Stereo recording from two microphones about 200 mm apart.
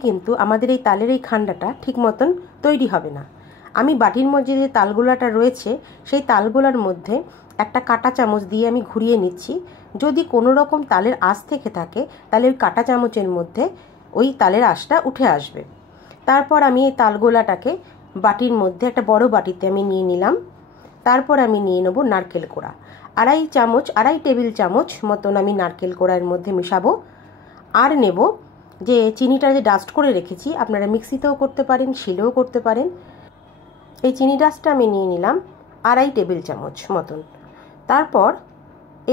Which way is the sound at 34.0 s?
15° left (ahead or behind).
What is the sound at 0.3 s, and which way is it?
A woman's voice, 15° left (ahead or behind).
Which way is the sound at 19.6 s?
20° left (ahead or behind).